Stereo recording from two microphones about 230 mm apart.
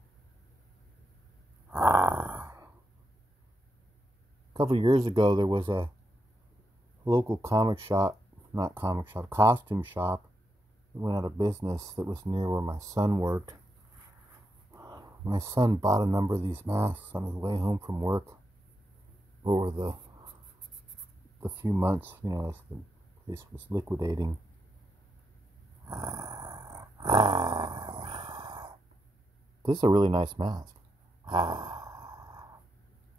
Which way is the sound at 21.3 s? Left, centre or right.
Centre.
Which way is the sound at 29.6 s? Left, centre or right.
Centre.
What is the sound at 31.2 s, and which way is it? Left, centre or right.
Sigh, centre.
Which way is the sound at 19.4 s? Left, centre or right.
Centre.